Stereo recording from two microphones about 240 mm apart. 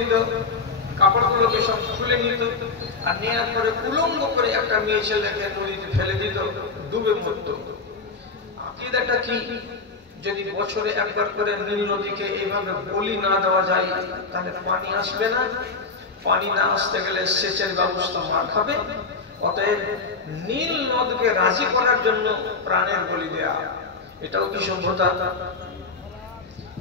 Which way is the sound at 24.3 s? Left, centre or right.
Right.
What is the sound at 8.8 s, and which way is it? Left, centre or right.
A man's voice, right.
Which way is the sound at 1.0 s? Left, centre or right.
Right.